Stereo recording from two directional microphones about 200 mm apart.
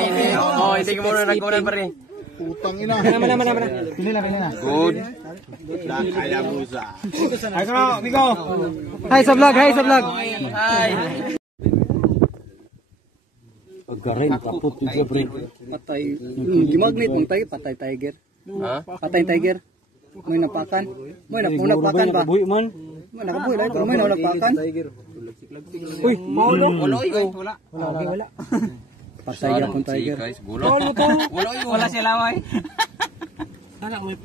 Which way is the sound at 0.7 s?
10° left (ahead or behind).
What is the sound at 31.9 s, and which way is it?
Speech, 15° left (ahead or behind).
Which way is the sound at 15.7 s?
50° right (ahead or behind).